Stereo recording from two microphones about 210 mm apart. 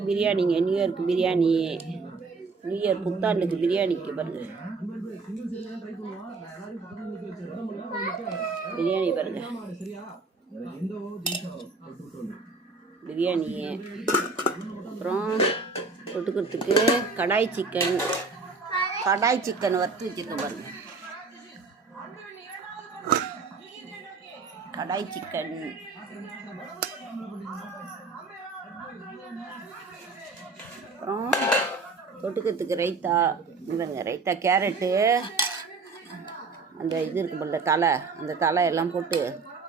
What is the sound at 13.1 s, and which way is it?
A man's voice, 5° right (ahead or behind).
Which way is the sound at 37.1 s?
10° right (ahead or behind).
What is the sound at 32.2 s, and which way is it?
Speech, 10° right (ahead or behind).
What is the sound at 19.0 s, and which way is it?
A man's voice, 15° right (ahead or behind).